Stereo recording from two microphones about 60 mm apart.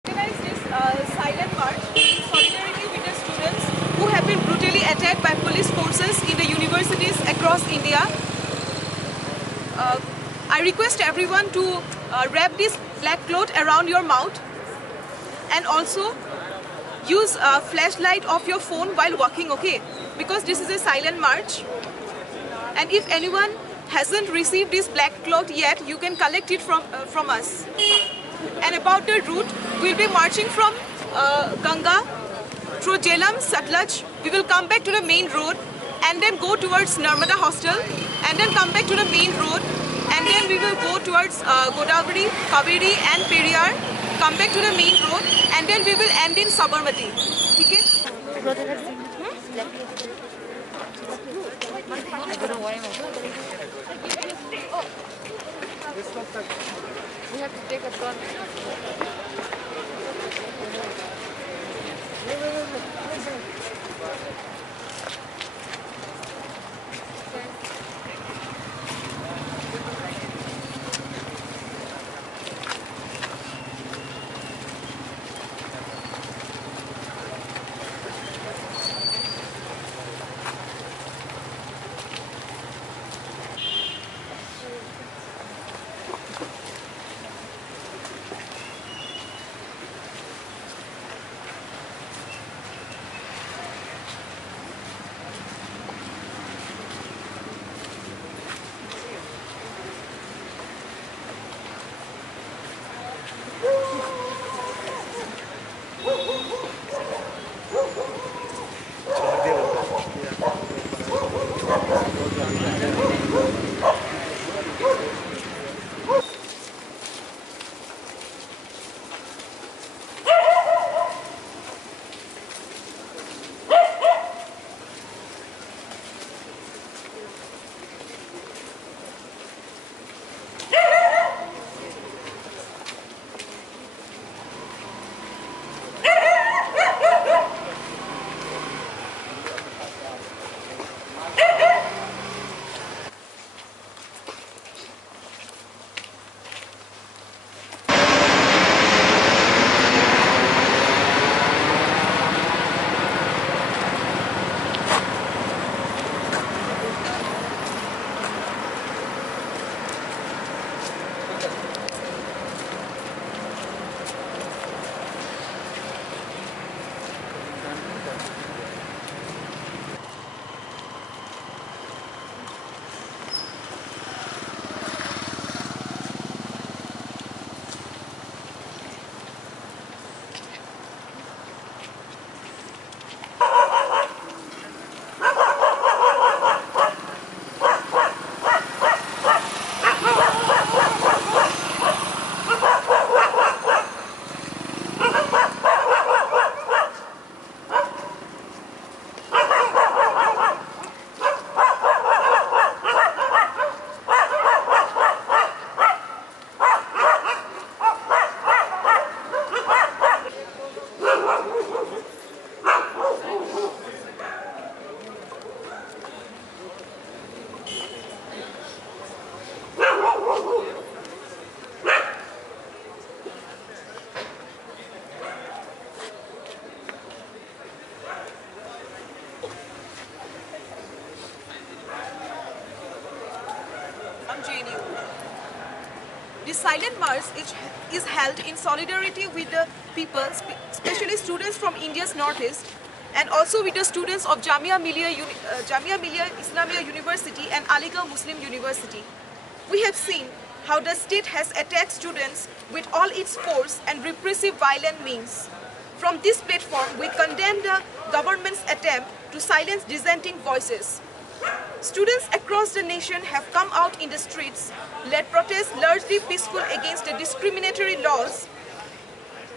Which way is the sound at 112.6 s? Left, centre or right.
Centre.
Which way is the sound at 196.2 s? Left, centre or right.
Right.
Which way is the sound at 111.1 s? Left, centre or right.
Right.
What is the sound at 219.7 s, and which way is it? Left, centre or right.
Dog, centre.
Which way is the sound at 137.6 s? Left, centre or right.
Right.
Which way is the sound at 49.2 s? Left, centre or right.
Centre.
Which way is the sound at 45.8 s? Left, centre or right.
Right.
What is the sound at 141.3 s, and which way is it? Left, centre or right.
Dog, centre.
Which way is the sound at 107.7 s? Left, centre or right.
Centre.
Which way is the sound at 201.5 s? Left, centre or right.
Right.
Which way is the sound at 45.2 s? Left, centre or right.
Right.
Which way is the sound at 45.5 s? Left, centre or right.
Centre.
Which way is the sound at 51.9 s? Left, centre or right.
Centre.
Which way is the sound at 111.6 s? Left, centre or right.
Right.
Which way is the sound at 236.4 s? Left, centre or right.
Centre.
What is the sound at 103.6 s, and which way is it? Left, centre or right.
Hoot, centre.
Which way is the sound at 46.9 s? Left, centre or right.
Right.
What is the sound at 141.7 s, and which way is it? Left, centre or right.
Dog, right.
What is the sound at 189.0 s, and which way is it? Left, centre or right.
Bow-wow, centre.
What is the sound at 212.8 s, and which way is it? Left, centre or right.
Bow-wow, right.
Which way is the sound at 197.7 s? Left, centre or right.
Centre.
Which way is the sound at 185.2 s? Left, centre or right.
Centre.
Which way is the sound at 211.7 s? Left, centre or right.
Centre.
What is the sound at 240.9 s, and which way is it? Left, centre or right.
A woman's voice, centre.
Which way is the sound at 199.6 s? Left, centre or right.
Right.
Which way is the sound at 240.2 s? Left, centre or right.
Centre.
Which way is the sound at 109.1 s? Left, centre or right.
Centre.